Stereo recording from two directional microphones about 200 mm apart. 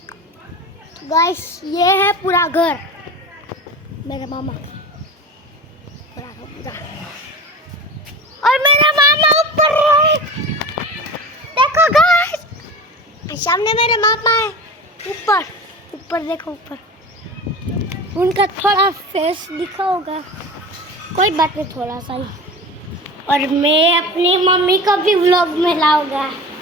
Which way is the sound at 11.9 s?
5° left (ahead or behind).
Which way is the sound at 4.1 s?
25° left (ahead or behind).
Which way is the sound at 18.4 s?
25° right (ahead or behind).